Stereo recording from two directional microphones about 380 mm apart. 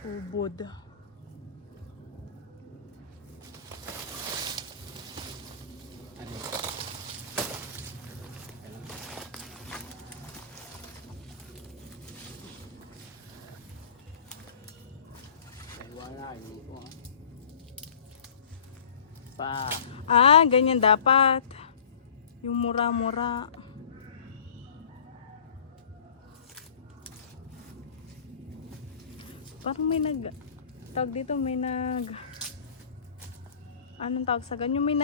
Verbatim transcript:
Ubod. Pa. Ah, ganyan dapat. Yung mura-mura. Parang may nag tawag dito, may nag anong tawag sa ganyan, may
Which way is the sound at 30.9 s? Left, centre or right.
Centre.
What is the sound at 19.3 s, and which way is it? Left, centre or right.
Speech, centre.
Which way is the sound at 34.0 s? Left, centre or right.
Centre.